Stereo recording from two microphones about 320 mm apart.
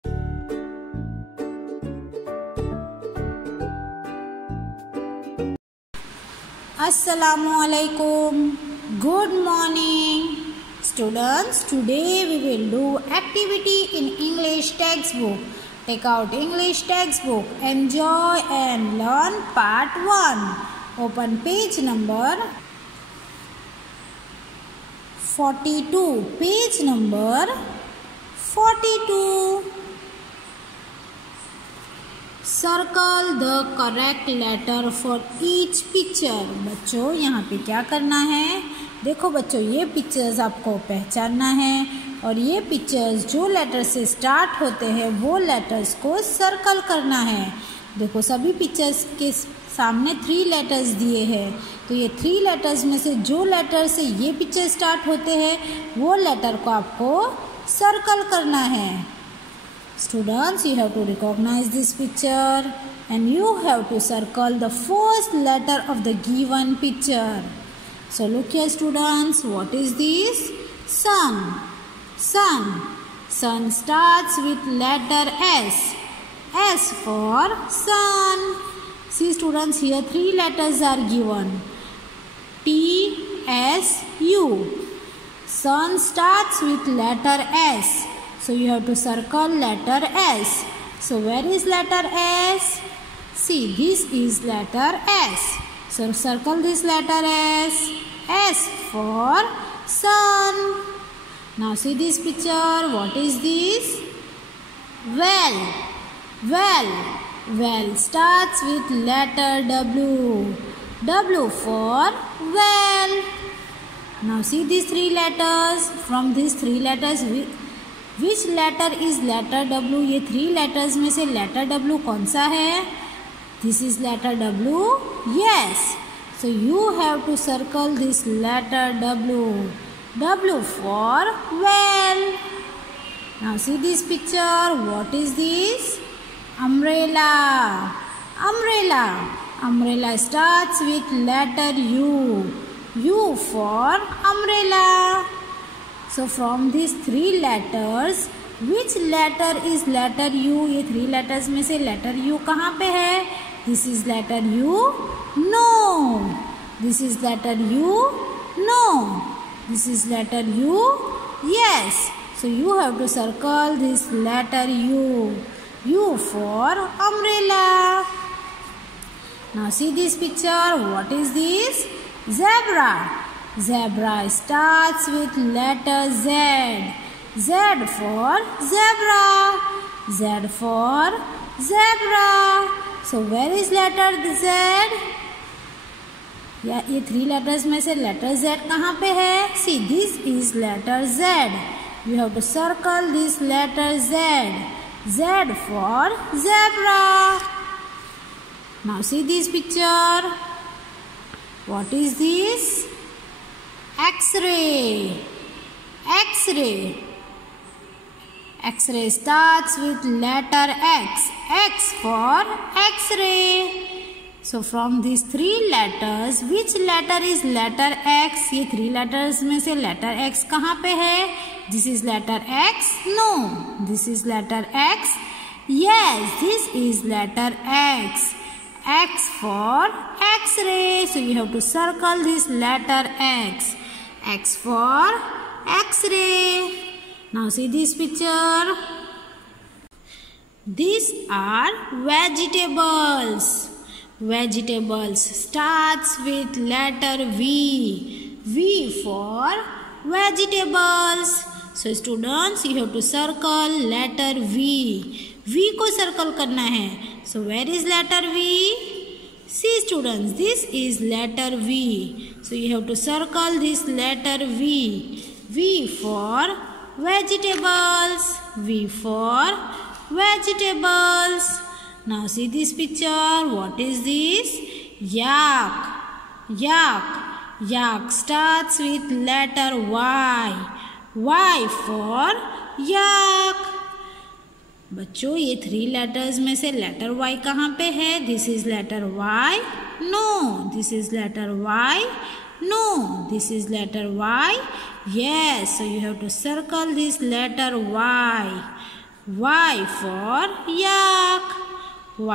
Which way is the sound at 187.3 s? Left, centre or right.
Centre.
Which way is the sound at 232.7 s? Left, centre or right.
Centre.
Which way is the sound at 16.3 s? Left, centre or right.
Centre.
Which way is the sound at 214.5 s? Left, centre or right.
Centre.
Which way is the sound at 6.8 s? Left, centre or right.
Centre.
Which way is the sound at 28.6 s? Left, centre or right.
Centre.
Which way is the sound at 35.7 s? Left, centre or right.
Centre.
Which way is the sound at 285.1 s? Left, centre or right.
Centre.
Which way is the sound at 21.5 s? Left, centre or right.
Centre.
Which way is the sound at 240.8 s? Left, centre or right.
Centre.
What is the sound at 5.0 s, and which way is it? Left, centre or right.
Music, centre.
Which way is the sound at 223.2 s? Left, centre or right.
Centre.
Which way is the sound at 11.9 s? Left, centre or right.
Centre.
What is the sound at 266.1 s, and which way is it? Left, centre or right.
A woman's voice, centre.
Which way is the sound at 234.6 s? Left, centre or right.
Centre.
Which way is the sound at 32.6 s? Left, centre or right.
Left.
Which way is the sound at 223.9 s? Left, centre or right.
Centre.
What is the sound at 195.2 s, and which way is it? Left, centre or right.
A woman's voice, centre.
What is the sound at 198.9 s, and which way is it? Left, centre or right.
A woman's voice, centre.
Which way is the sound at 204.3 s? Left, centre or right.
Centre.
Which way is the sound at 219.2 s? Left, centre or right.
Centre.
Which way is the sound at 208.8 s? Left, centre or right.
Centre.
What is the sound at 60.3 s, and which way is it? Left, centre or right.
A woman's voice, centre.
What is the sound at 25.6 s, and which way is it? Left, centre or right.
A woman's voice, centre.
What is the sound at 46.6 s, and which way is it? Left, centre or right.
A woman's voice, centre.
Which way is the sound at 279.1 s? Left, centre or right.
Centre.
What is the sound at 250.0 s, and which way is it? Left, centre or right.
A woman's voice, centre.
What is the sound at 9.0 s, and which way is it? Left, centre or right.
A woman's voice, centre.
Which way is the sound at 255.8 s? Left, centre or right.
Centre.